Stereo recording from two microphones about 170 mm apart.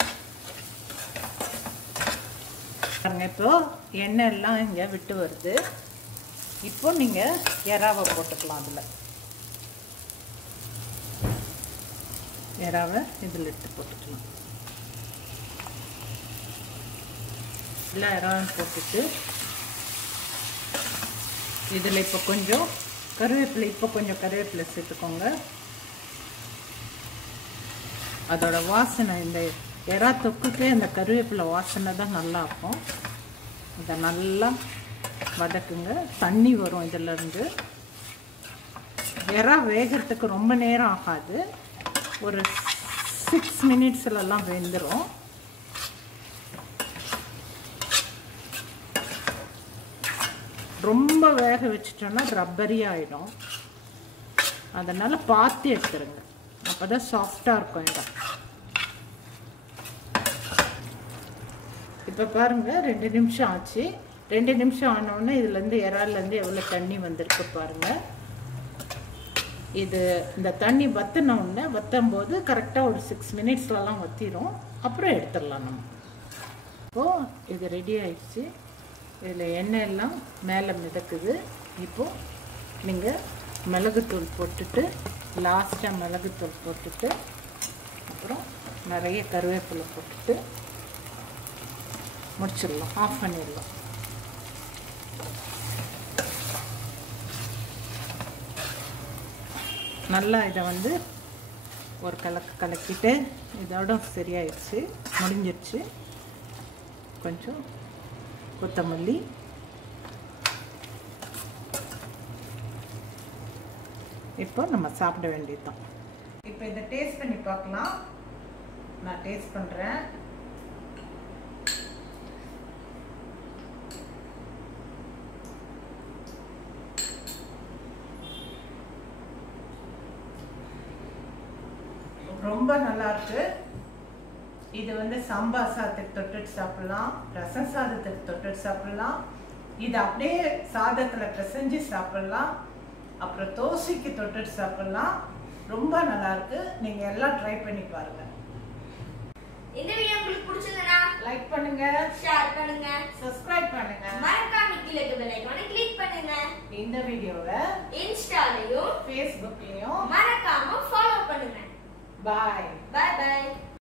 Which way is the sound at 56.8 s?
35° left (ahead or behind).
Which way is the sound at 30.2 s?
35° left (ahead or behind).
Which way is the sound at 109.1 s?
40° right (ahead or behind).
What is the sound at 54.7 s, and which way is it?
Speech, 35° left (ahead or behind).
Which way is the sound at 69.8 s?
40° left (ahead or behind).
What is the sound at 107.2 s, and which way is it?
Speech, 45° right (ahead or behind).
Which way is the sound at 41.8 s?
Centre (ahead or behind).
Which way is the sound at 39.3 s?
35° left (ahead or behind).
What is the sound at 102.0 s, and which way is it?
Speech, 35° right (ahead or behind).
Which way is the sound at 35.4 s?
35° left (ahead or behind).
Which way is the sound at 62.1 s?
45° left (ahead or behind).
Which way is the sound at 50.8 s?
35° left (ahead or behind).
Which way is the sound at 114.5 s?
40° right (ahead or behind).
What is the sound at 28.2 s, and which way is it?
Speech, 30° left (ahead or behind).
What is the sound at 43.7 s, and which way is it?
Speech, 35° left (ahead or behind).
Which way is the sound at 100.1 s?
45° right (ahead or behind).